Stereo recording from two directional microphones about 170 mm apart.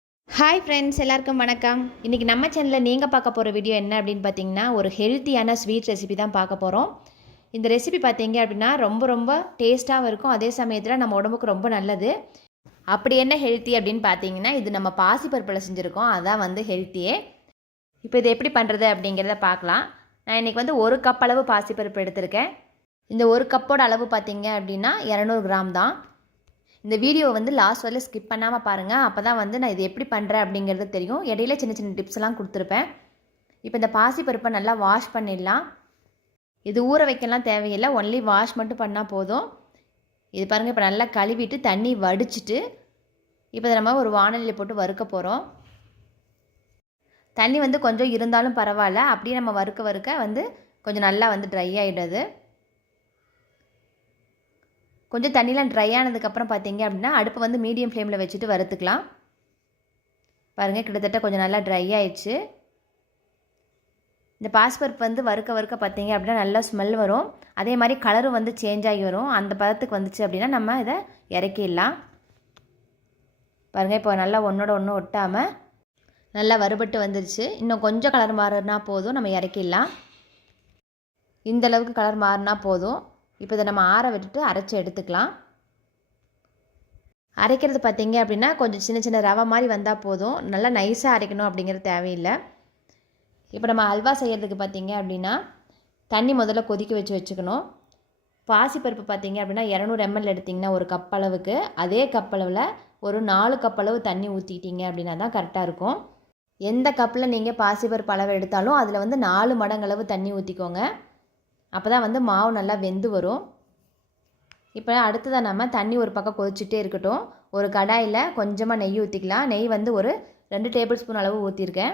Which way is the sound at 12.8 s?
25° left (ahead or behind).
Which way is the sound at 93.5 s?
25° left (ahead or behind).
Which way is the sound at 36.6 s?
25° left (ahead or behind).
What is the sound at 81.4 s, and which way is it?
A woman's voice, 30° left (ahead or behind).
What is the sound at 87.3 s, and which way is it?
A woman's voice, 40° left (ahead or behind).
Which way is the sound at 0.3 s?
55° left (ahead or behind).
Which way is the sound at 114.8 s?
25° left (ahead or behind).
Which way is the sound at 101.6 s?
30° left (ahead or behind).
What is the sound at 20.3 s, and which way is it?
A woman's voice, 15° left (ahead or behind).